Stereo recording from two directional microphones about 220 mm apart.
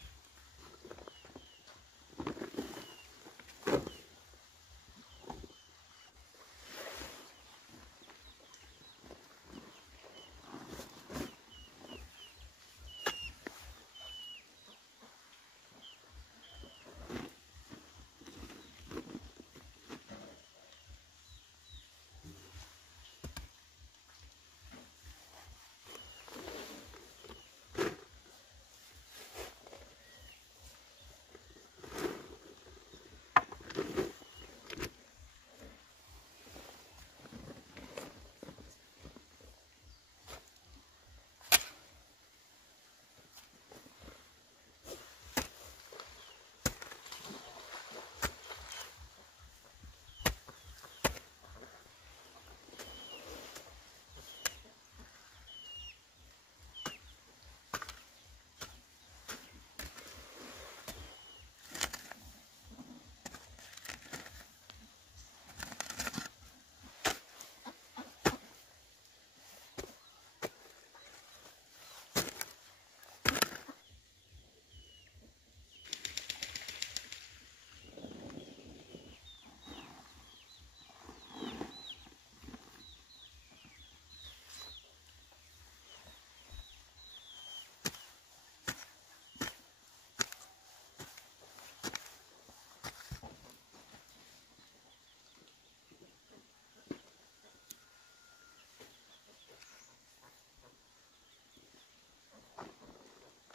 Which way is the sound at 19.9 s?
Centre (ahead or behind).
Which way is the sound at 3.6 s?
10° right (ahead or behind).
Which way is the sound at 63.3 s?
Centre (ahead or behind).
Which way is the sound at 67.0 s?
Centre (ahead or behind).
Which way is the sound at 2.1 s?
5° right (ahead or behind).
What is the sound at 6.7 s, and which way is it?
Boat, 10° left (ahead or behind).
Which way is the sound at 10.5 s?
Centre (ahead or behind).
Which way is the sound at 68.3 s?
5° left (ahead or behind).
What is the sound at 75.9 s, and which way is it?
Bird, 55° right (ahead or behind).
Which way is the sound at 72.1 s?
10° left (ahead or behind).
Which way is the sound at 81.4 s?
Centre (ahead or behind).